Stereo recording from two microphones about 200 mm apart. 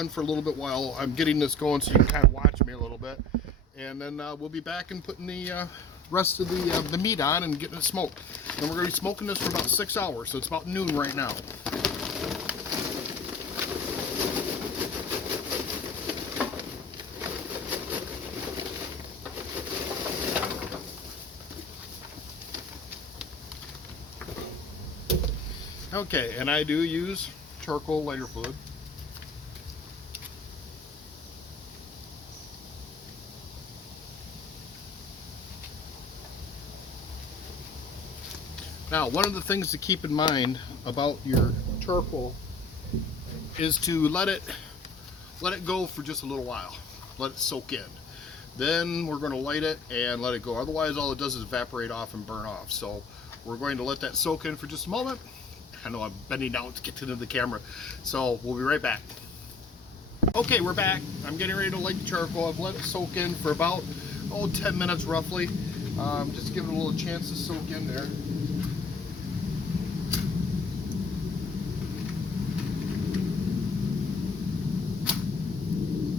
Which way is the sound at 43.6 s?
25° left (ahead or behind).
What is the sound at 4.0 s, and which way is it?
Speech, 5° left (ahead or behind).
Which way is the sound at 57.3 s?
5° left (ahead or behind).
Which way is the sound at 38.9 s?
10° left (ahead or behind).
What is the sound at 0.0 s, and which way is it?
Speech, 5° left (ahead or behind).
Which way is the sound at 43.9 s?
10° left (ahead or behind).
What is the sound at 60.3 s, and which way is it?
Speech, 10° left (ahead or behind).